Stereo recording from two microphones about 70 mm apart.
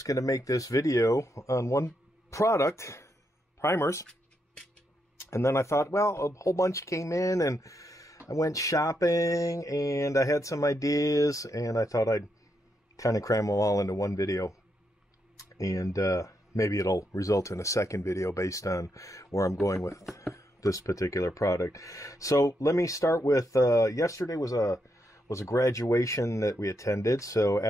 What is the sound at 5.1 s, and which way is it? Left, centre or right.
Mantra, left.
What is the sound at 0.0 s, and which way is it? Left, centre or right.
Mantra, left.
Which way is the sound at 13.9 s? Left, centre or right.
Left.